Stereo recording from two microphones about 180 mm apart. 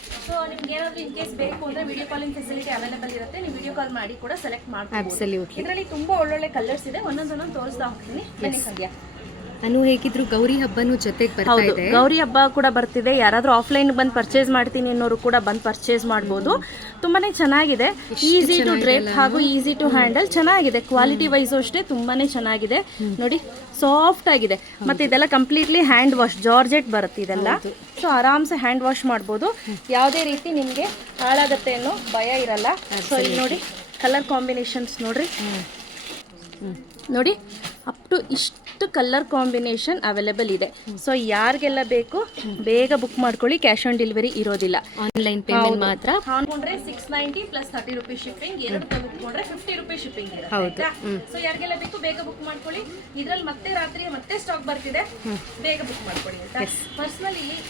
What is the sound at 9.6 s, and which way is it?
Speech, 35° left (ahead or behind).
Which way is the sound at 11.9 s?
20° left (ahead or behind).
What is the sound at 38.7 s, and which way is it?
Speech, 25° left (ahead or behind).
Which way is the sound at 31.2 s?
25° right (ahead or behind).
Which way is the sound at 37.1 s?
25° left (ahead or behind).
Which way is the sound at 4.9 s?
5° left (ahead or behind).